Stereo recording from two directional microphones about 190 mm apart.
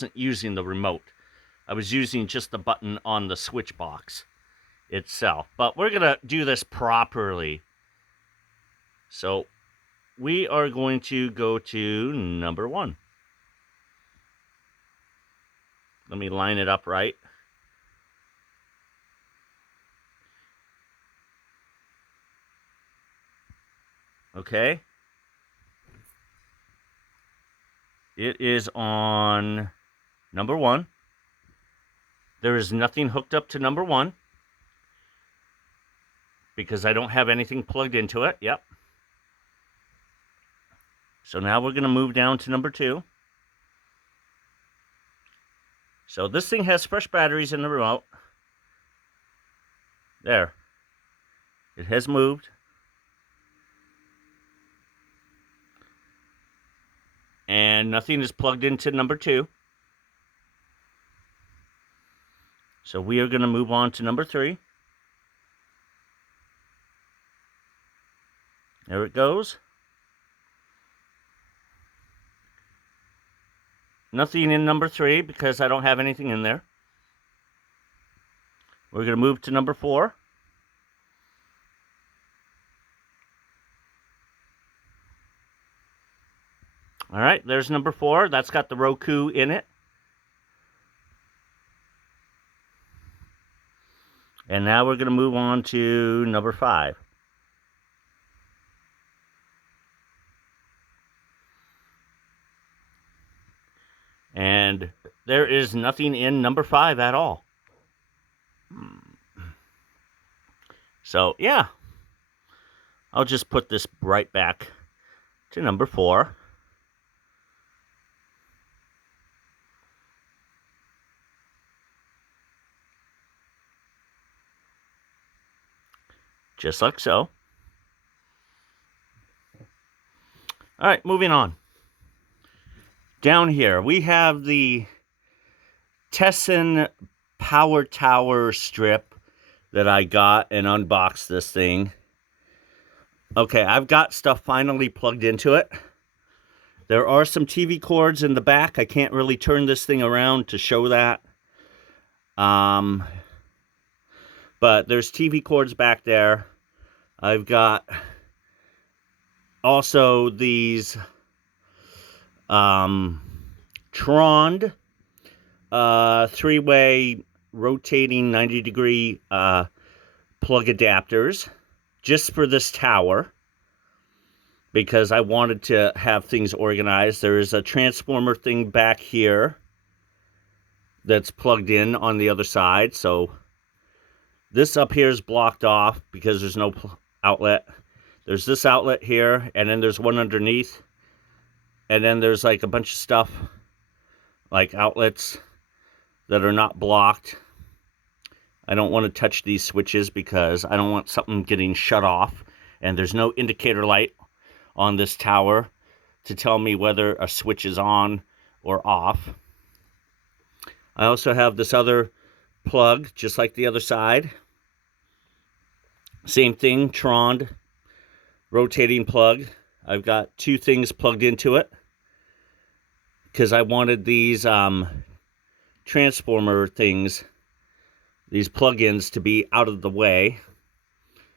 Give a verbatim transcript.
wasn't using the remote. I was using just the button on the switch box itself. But we're going to do this properly. So we are going to go to number one. Let me line it up right. Okay. It is on number one. There is nothing hooked up to number one because I don't have anything plugged into it. Yep. So now we're going to move down to number two. So this thing has fresh batteries in the remote. There. It has moved. And nothing is plugged into number two. So we are going to move on to number three. There it goes. Nothing in number three because I don't have anything in there. We're going to move to number four. All right, there's number four. That's got the Roku in it. And now we're going to move on to number five. And there is nothing in number five at all. So, yeah. I'll just put this right back to number four. Just like so. All right, moving on. Down here, we have the Tesson Power Tower strip that I got and unboxed this thing. Okay, I've got stuff finally plugged into it. There are some T V cords in the back. I can't really turn this thing around to show that. Um, but there's T V cords back there. I've got also these um, Trond uh, three-way rotating ninety degree uh, plug adapters just for this tower because I wanted to have things organized. There's a transformer thing back here that's plugged in on the other side. So this up here is blocked off because there's no outlet. There's this outlet here, and then there's one underneath. And then there's like a bunch of stuff, like outlets that are not blocked. I don't want to touch these switches because I don't want something getting shut off. And there's no indicator light on this tower to tell me whether a switch is on or off. I also have this other plug, just like the other side. Same thing, Trond rotating plug. I've got two things plugged into it because I wanted these um, transformer things, these plug-ins, to be out of the way.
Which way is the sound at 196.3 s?
20° right (ahead or behind).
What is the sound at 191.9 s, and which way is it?
Speech, 20° right (ahead or behind).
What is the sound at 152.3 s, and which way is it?
Speech, 20° right (ahead or behind).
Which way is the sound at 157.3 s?
15° right (ahead or behind).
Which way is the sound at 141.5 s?
15° right (ahead or behind).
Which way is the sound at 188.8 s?
15° right (ahead or behind).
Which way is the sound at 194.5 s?
20° right (ahead or behind).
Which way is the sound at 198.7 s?
15° right (ahead or behind).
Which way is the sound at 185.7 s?
15° right (ahead or behind).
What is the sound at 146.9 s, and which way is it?
Speech, 15° right (ahead or behind).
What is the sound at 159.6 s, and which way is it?
Speech, 20° right (ahead or behind).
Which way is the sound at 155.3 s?
10° right (ahead or behind).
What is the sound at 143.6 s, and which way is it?
Speech, 15° right (ahead or behind).